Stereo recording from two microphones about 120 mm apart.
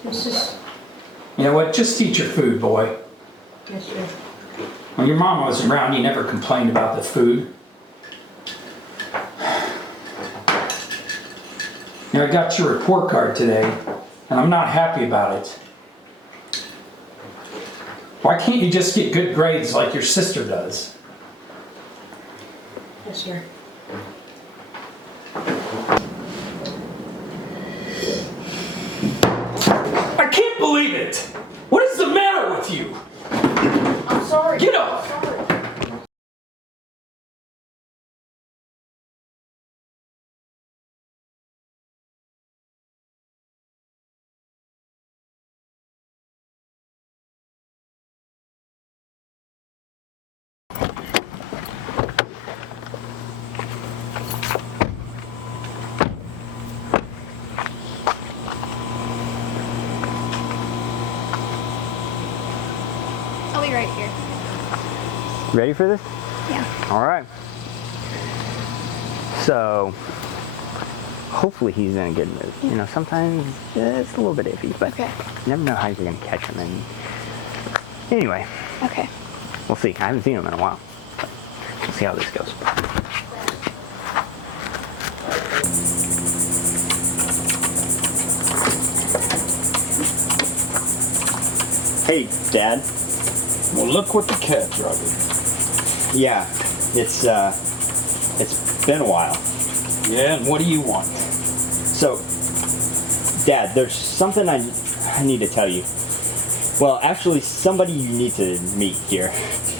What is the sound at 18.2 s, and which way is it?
Speech, 25° left (ahead or behind).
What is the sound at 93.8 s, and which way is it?
Speech, 60° left (ahead or behind).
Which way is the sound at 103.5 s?
60° left (ahead or behind).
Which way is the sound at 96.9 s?
60° left (ahead or behind).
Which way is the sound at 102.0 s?
60° left (ahead or behind).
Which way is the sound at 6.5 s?
30° left (ahead or behind).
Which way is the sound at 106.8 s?
60° left (ahead or behind).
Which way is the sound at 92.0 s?
40° left (ahead or behind).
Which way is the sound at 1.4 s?
35° left (ahead or behind).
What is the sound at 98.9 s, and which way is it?
Speech, 60° left (ahead or behind).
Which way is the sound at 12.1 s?
40° left (ahead or behind).